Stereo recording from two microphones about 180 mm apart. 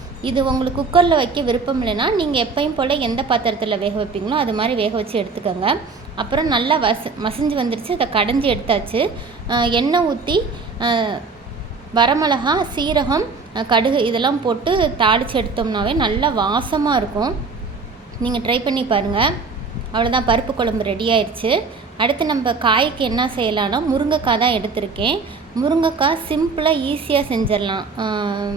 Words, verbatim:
இது உங்களுக்கு குக்கரில் வைக்க விருப்பம் இல்லைன்னா நீங்கள் எப்பயும் போல் எந்த பாத்திரத்தில் வேக வைப்பீங்களோ அது மாதிரி வேக வச்சு எடுத்துக்கோங்க. அப்புறம் நல்லா வச மசிஞ்சு வந்துடுச்சு. அதை கடைஞ்சி எடுத்தாச்சு. எண்ணெய் ஊற்றி வரமிளகா, சீரகம், கடுகு இதெல்லாம் போட்டு தாளித்து எடுத்தோம்னாவே நல்லா வாசமாக இருக்கும். நீங்கள் ட்ரை பண்ணி பாருங்கள். அவ்வளோதான், பருப்பு குழம்பு ரெடி ஆயிடுச்சு. அடுத்து நம்ம காய்க்கு என்ன செய்யலான்னா முருங்கைக்காய் தான் எடுத்திருக்கேன். முருங்கைக்காய் சிம்பிளாக ஈஸியாக செஞ்சிடலாம்.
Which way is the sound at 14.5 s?
25° right (ahead or behind).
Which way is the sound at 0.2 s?
30° right (ahead or behind).